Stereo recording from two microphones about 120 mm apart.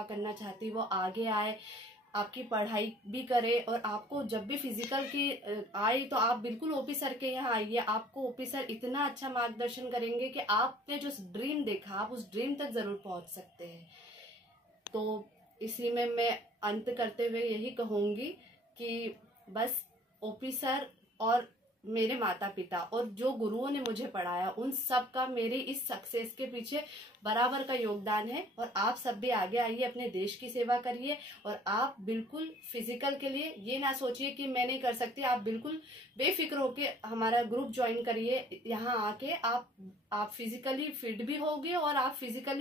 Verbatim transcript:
करना चाहती है वो आगे आए, आपकी पढ़ाई भी करे। और आपको जब भी फिजिकल की आए तो आप बिल्कुल ओपी सर के यहाँ आइए। आपको ओपी सर इतना अच्छा मार्गदर्शन करेंगे कि आपने जो ड्रीम देखा आप उस ड्रीम तक जरूर पहुंच सकते हैं। तो इसी में मैं अंत करते हुए यही कहूंगी कि बस ओपी सर और मेरे माता पिता और जो गुरुओं ने मुझे पढ़ाया उन सब का मेरे इस सक्सेस के पीछे बराबर का योगदान है। और आप सब भी आगे आइए, अपने देश की सेवा करिए। और आप बिल्कुल फिजिकल के लिए ये ना सोचिए कि मैं नहीं कर सकती, आप बिल्कुल बेफिक्र होके हमारा ग्रुप ज्वाइन करिए। यहाँ आके आप आप फिजिकली फिट भी होगे और आप फिजिकली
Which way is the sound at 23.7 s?
35° right (ahead or behind).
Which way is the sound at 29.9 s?
40° right (ahead or behind).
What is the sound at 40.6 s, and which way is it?
A woman's voice, 40° right (ahead or behind).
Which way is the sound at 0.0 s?
40° right (ahead or behind).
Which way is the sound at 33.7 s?
40° right (ahead or behind).